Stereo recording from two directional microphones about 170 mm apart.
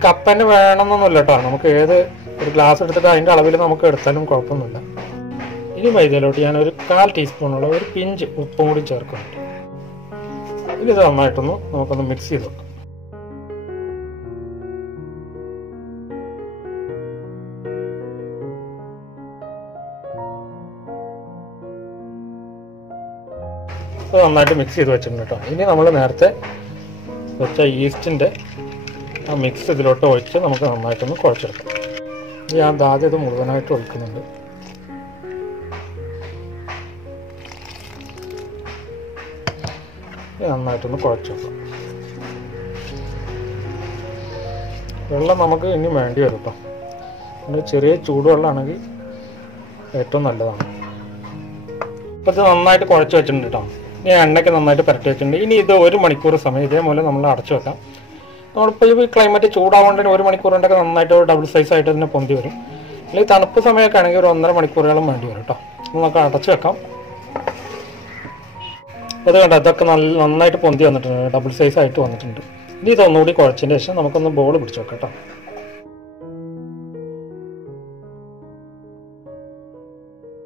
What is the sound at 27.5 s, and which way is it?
Speech, 40° left (ahead or behind).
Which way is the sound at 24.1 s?
35° left (ahead or behind).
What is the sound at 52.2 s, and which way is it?
A man's voice, 40° left (ahead or behind).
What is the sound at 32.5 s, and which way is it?
Speech, 45° left (ahead or behind).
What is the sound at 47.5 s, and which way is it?
Speech, 25° left (ahead or behind).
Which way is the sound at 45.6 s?
35° left (ahead or behind).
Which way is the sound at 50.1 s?
30° left (ahead or behind).